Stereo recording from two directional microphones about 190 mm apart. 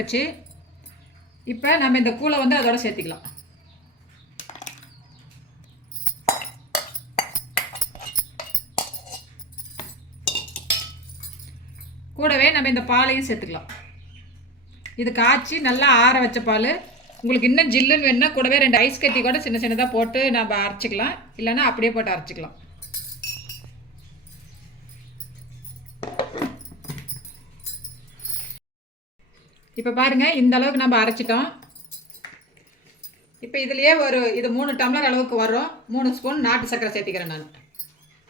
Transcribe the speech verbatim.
வச்சு இப்போ நம்ம இந்த கூழை வந்து அதோட சேர்த்துக்கலாம். கூடவே நம்ம இந்த பாலையும் சேர்த்துக்கலாம். இது காய்ச்சி நல்லா ஆற வச்ச பால். உங்களுக்கு இன்னும் ஜில்லுன்னு வேணுன்னா கூடவே ரெண்டு ஐஸ் கட்டி கூட சின்ன சின்னதாக போட்டு நம்ம அரைச்சிக்கலாம், இல்லைன்னா அப்படியே போட்டு அரைச்சிக்கலாம். இப்போ பாருங்கள், இந்த அளவுக்கு நம்ம அரைச்சிட்டோம். இப்போ இதுலேயே ஒரு இது மூணு டம்ளர் அளவுக்கு வரும். மூணு ஸ்பூன் நாட்டு சர்க்கரை சேர்த்திக்கிறேன் நான்.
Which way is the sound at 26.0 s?
30° left (ahead or behind).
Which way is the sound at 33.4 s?
45° left (ahead or behind).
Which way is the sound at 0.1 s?
60° left (ahead or behind).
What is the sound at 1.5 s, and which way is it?
A woman's voice, 70° left (ahead or behind).